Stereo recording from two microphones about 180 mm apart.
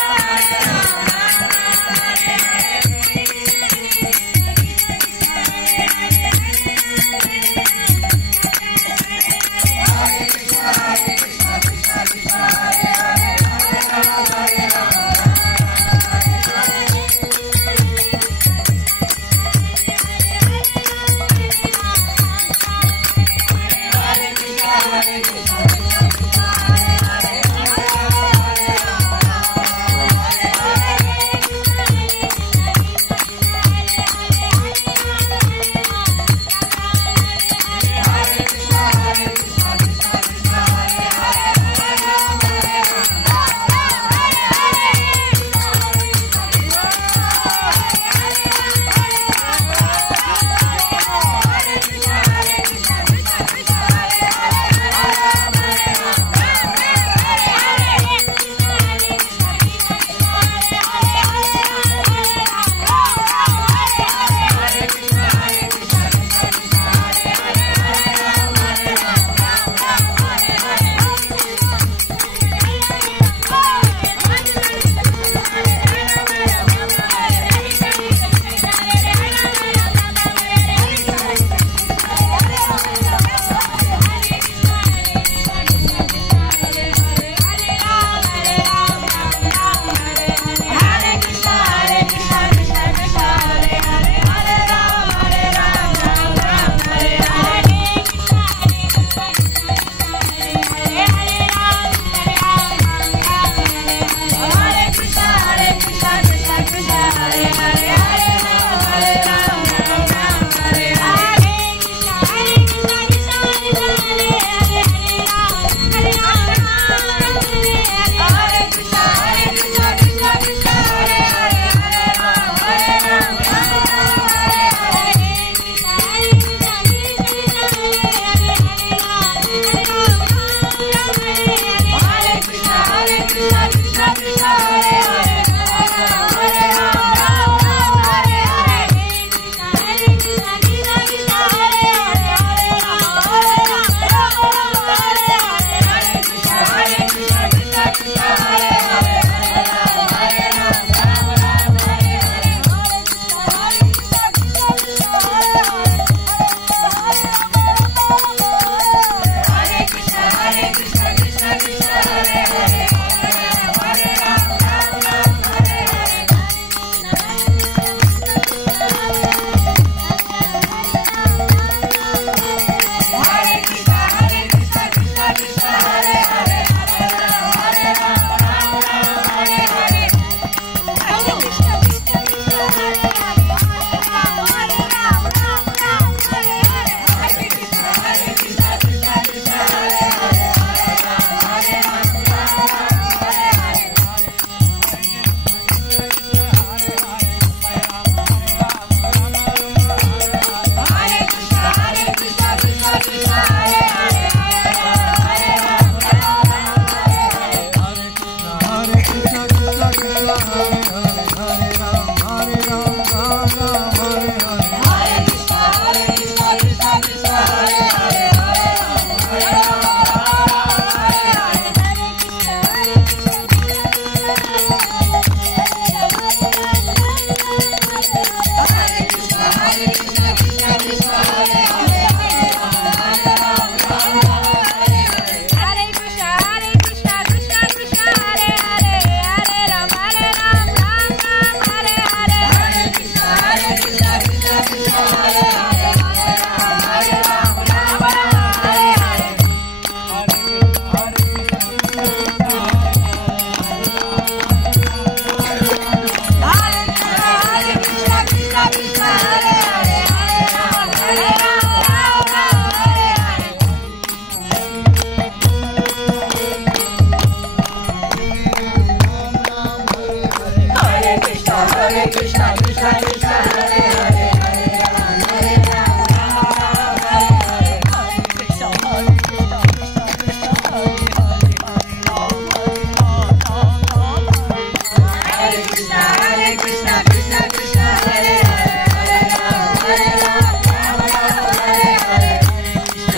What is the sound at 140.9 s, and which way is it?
Music, 10° right (ahead or behind).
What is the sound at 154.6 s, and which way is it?
Music, 25° right (ahead or behind).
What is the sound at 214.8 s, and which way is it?
Music, 30° right (ahead or behind).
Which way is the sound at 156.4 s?
20° right (ahead or behind).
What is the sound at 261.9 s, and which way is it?
Music, 10° right (ahead or behind).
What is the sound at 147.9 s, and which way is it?
Music, 20° right (ahead or behind).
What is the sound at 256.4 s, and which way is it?
Music, 10° right (ahead or behind).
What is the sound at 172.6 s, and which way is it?
Music, 15° right (ahead or behind).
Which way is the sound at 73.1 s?
15° right (ahead or behind).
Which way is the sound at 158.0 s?
20° right (ahead or behind).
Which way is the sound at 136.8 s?
20° right (ahead or behind).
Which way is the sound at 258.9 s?
15° right (ahead or behind).